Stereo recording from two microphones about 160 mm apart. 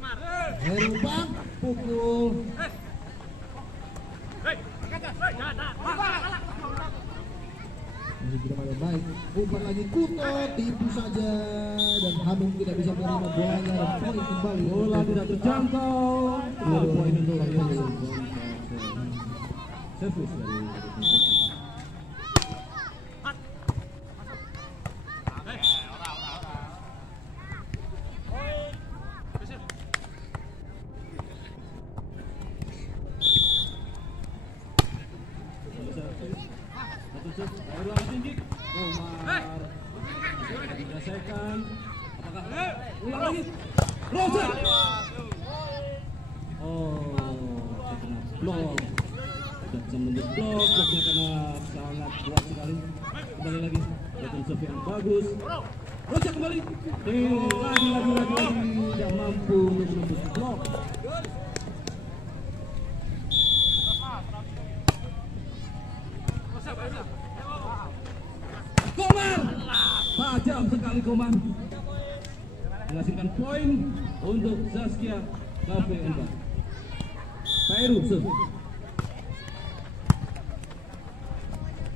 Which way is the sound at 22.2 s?
25° right (ahead or behind).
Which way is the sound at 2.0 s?
5° left (ahead or behind).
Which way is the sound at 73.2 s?
5° left (ahead or behind).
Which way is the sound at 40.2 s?
90° left.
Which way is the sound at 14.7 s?
10° left (ahead or behind).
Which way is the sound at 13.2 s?
30° left (ahead or behind).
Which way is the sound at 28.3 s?
10° right (ahead or behind).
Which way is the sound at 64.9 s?
30° right (ahead or behind).